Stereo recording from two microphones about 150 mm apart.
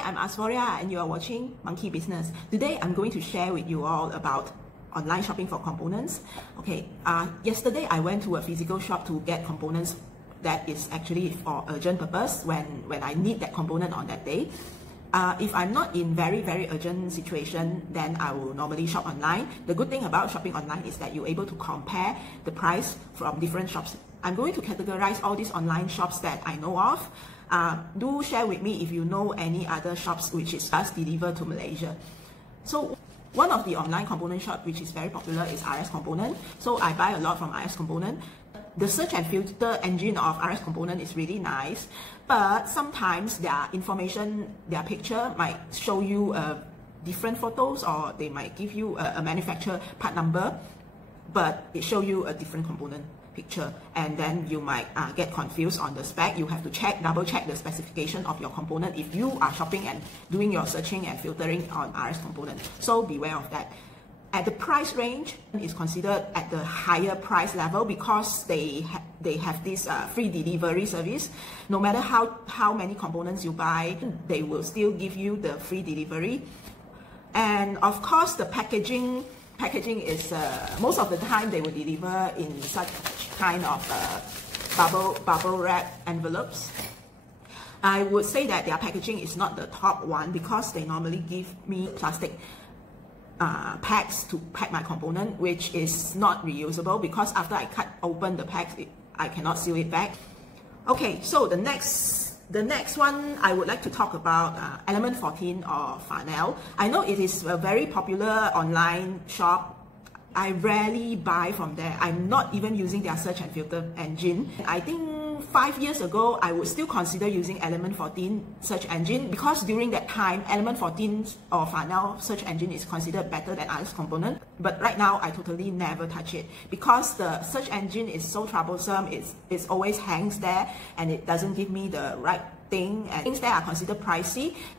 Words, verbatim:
I'm Asforia and you are watching Monkey Business. Today I'm going to share with you all about online shopping for components. Okay, uh, yesterday I went to a physical shop to get components that is actually for urgent purpose when, when I need that component on that day. Uh, if I'm not in very, very urgent situation, then I will normally shop online. The good thing about shopping online is that you're able to compare the price from different shops. I'm going to categorize all these online shops that I know of. Uh, do share with me if you know any other shops which is just delivered to Malaysia. So one of the online component shop which is very popular is R S Component. So I buy a lot from R S Component. The search and filter engine of R S Component is really nice, but sometimes their information, their picture might show you uh, different photos, or they might give you a, a manufacturer part number, but it show you a different component picture, and then you might uh, get confused on the spec. You have to check, double check the specification of your component if you are shopping and doing your searching and filtering on R S Component. So beware of that. At the price range is considered at the higher price level because they ha they have this uh, free delivery service. No matter how how many components you buy, they will still give you the free delivery. And of course, the packaging packaging is uh, most of the time they will deliver in such kind of uh, bubble bubble wrap envelopes. I would say that their packaging is not the top one because they normally give me plastic Uh, packs to pack my component, which is not reusable because after I cut open the packs, it, I cannot seal it back. Okay, so the next the next one I would like to talk about uh, Element fourteen or Farnell. I know it is a very popular online shop. I rarely buy from there. I'm not even using their search and filter engine. I think five years ago, I would still consider using Element fourteen search engine because during that time, Element fourteen or Farnell search engine is considered better than R S Component. But right now, I totally never touch it because the search engine is so troublesome. It's, it's always hangs there and it doesn't give me the right thing, and things that are considered pricey.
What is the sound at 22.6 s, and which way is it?
Speech, 10° left (ahead or behind).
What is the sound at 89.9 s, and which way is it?
A woman's voice, 15° left (ahead or behind).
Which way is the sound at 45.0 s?
10° left (ahead or behind).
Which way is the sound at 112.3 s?
10° left (ahead or behind).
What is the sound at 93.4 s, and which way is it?
A woman's voice, 10° left (ahead or behind).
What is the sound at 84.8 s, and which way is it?
A woman's voice, 5° left (ahead or behind).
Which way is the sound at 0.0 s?
5° left (ahead or behind).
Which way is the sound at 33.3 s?
10° left (ahead or behind).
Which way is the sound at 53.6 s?
10° left (ahead or behind).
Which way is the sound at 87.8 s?
5° left (ahead or behind).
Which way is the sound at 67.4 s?
10° left (ahead or behind).